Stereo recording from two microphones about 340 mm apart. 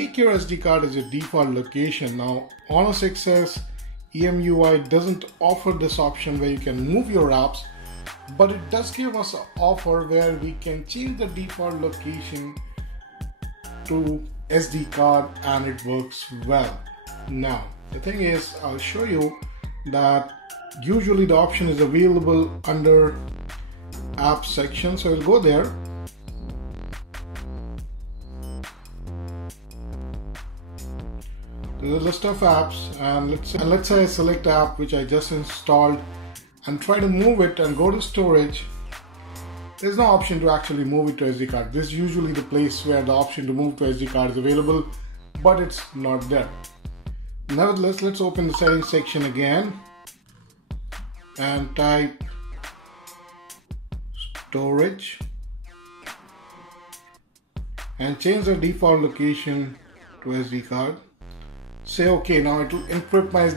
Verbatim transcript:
Secure S D card is your default location. Now, Honor X S E M U I doesn't offer this option where you can move your apps, but it does give us an offer where we can change the default location to S D card and it works well. Now, the thing is, I'll show you that usually the option is available under app section. So we'll go there. There's a list of apps, and let's say, and let's say I select an app which I just installed and try to move it and go to storage. There's no option to actually move it to S D card. This is usually the place where the option to move to S D card is available, but it's not there. Nevertheless, let's open the settings section again and type storage and change the default location to S D card. Say okay. Now it will encrypt my S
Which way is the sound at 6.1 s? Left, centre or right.
Centre.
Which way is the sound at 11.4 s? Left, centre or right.
Centre.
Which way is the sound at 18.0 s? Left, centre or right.
Centre.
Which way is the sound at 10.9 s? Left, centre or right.
Centre.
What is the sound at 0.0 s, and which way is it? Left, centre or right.
Speech, centre.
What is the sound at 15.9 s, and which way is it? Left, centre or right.
Speech, right.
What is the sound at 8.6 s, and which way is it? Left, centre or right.
Speech, centre.